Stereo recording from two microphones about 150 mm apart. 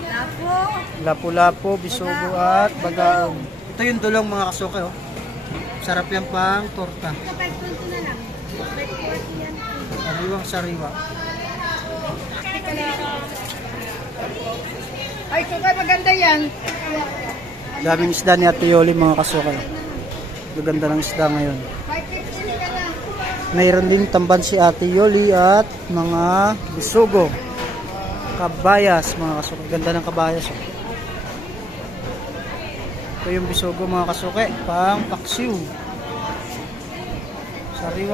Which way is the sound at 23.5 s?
20° right (ahead or behind).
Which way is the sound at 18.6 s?
35° right (ahead or behind).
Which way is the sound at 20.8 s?
10° right (ahead or behind).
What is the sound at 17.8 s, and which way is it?
Speech, centre (ahead or behind).